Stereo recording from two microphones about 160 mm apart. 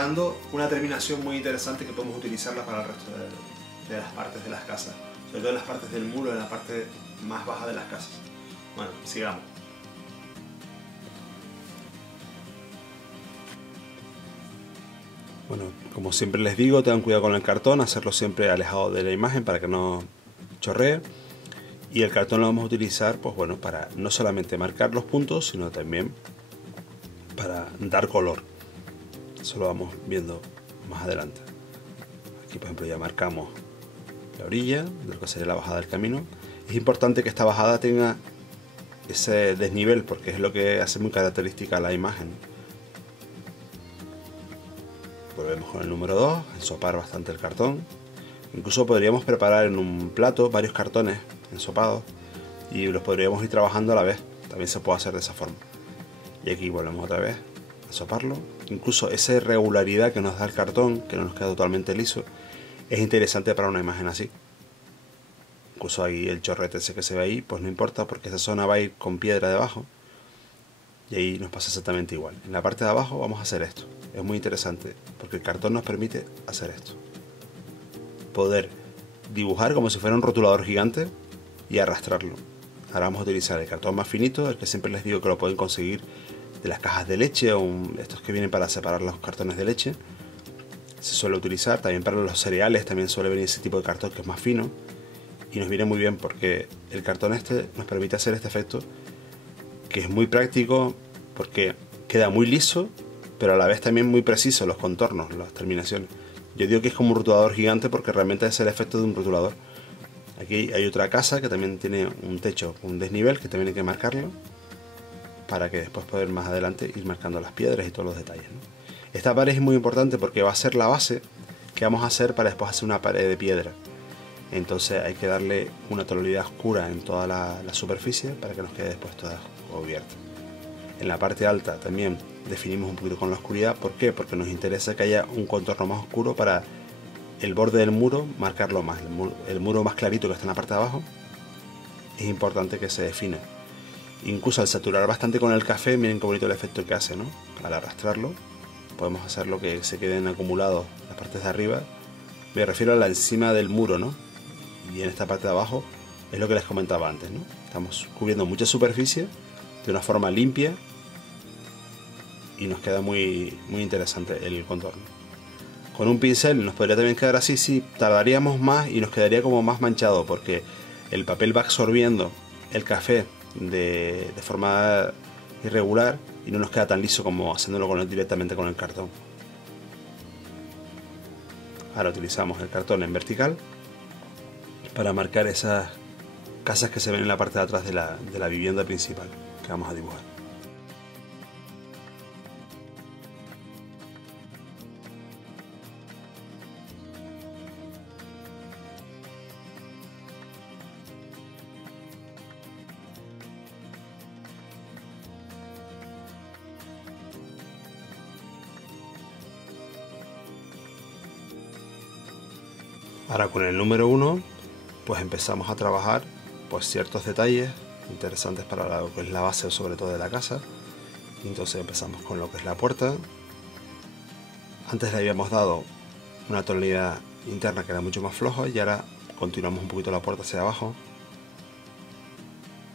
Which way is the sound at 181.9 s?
30° left (ahead or behind).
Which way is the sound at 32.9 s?
35° left (ahead or behind).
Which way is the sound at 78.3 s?
30° left (ahead or behind).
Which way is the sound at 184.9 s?
35° left (ahead or behind).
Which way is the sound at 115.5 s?
30° left (ahead or behind).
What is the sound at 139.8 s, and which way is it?
Speech, 30° left (ahead or behind).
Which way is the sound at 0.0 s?
Centre (ahead or behind).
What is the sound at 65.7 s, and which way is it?
Speech, 30° left (ahead or behind).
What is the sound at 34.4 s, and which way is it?
Speech, 30° left (ahead or behind).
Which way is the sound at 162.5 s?
40° left (ahead or behind).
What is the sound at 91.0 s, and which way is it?
Speech, 30° left (ahead or behind).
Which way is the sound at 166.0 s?
30° left (ahead or behind).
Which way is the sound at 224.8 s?
30° left (ahead or behind).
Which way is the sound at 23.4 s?
30° left (ahead or behind).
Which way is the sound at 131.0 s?
35° left (ahead or behind).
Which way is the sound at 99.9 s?
30° left (ahead or behind).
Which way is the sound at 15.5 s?
30° left (ahead or behind).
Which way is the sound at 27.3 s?
30° left (ahead or behind).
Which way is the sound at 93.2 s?
30° left (ahead or behind).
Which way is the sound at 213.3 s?
35° left (ahead or behind).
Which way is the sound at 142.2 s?
30° left (ahead or behind).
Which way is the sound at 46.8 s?
30° left (ahead or behind).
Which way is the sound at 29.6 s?
30° left (ahead or behind).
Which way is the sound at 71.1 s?
30° left (ahead or behind).